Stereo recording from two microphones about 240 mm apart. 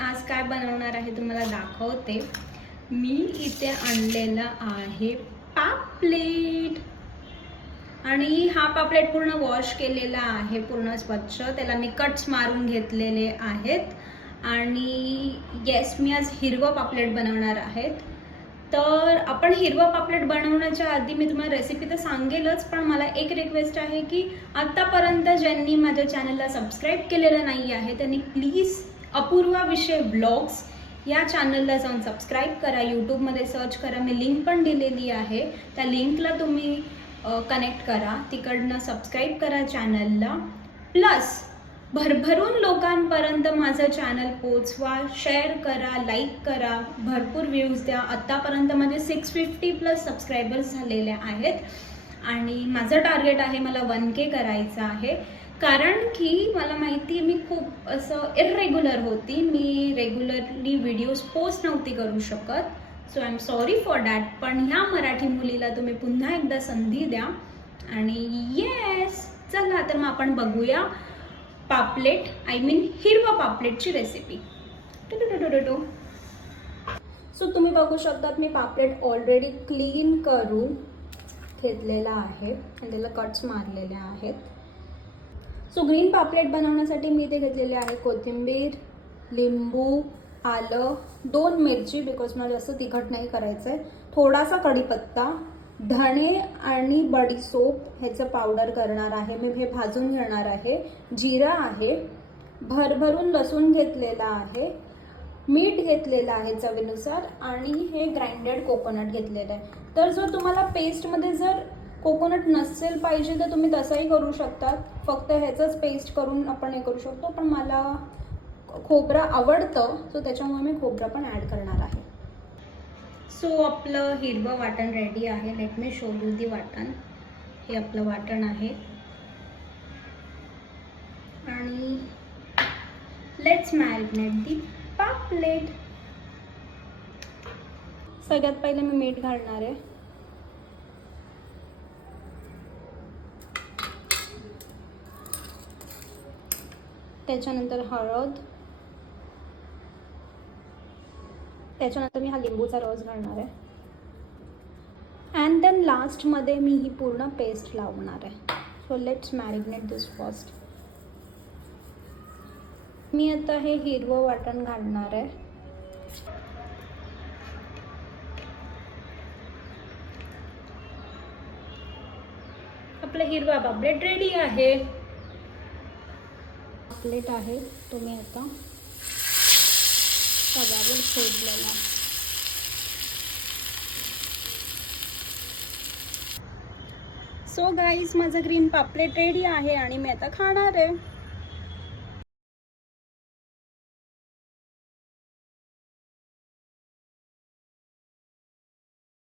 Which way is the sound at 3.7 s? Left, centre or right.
Centre.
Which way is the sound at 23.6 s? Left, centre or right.
Centre.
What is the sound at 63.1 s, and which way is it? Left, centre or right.
A woman's voice, centre.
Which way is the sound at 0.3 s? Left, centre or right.
Centre.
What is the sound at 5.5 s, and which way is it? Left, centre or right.
A woman's voice, centre.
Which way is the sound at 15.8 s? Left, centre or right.
Centre.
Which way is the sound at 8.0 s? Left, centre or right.
Centre.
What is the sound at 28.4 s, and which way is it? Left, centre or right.
A woman's voice, centre.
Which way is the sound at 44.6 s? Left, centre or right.
Centre.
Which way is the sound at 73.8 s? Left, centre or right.
Centre.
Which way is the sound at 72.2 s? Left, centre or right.
Centre.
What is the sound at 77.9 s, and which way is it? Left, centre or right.
A woman's voice, centre.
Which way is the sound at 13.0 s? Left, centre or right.
Left.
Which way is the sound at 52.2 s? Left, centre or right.
Centre.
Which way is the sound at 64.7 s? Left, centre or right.
Centre.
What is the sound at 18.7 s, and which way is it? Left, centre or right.
A woman's voice, centre.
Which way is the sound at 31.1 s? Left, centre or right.
Centre.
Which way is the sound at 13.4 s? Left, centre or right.
Centre.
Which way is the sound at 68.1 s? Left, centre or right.
Centre.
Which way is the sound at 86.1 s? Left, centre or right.
Centre.